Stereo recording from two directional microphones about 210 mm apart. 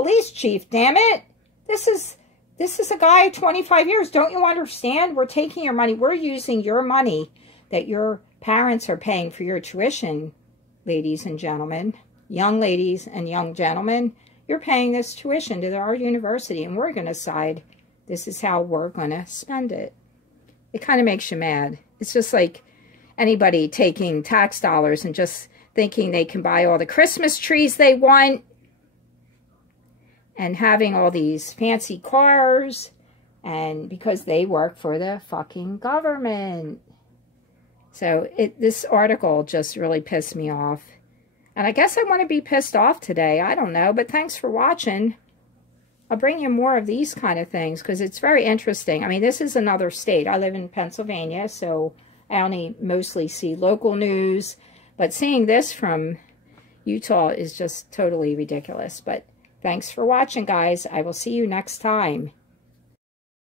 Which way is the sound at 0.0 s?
30° left (ahead or behind).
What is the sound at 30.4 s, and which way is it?
A woman's voice, 40° left (ahead or behind).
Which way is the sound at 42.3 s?
40° left (ahead or behind).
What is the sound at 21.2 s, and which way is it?
A woman's voice, 40° left (ahead or behind).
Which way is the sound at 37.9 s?
40° left (ahead or behind).